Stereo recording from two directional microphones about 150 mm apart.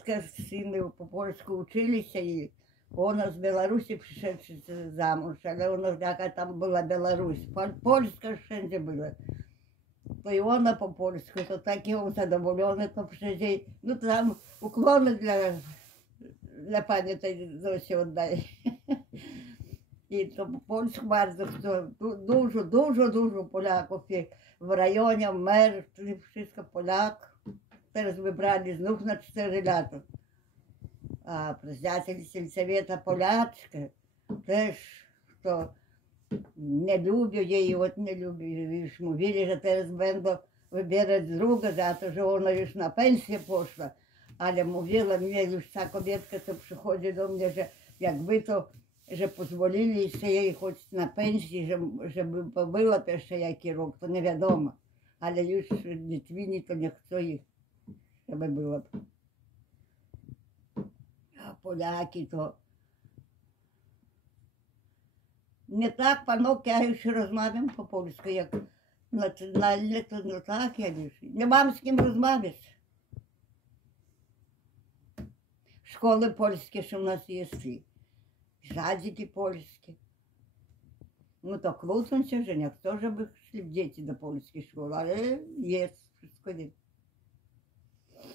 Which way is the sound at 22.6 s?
35° right (ahead or behind).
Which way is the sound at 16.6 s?
35° right (ahead or behind).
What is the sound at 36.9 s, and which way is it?
A man's voice, 35° right (ahead or behind).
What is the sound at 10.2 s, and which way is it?
A man's voice, 35° right (ahead or behind).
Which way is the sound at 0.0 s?
30° right (ahead or behind).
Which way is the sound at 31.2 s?
35° right (ahead or behind).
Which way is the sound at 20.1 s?
35° right (ahead or behind).